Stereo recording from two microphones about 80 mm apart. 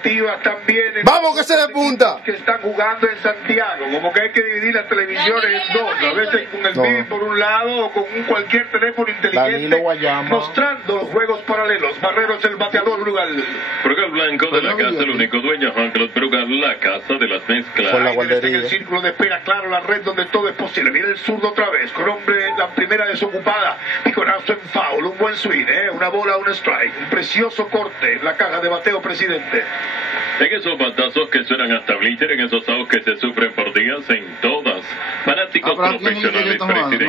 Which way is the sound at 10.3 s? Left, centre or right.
Centre.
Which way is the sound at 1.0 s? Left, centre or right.
Right.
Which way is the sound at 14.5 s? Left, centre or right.
Centre.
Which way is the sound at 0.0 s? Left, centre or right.
Centre.